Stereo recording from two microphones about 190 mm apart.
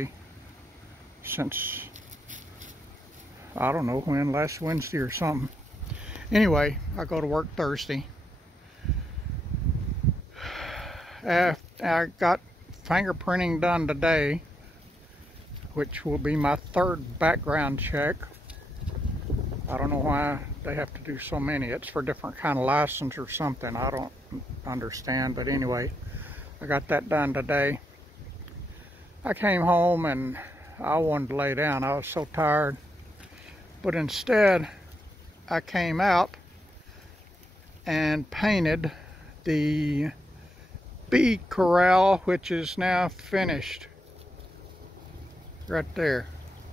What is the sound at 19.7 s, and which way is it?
Speech, 10° right (ahead or behind).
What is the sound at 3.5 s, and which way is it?
Speech, 15° right (ahead or behind).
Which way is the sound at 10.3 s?
Centre (ahead or behind).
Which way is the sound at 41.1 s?
5° right (ahead or behind).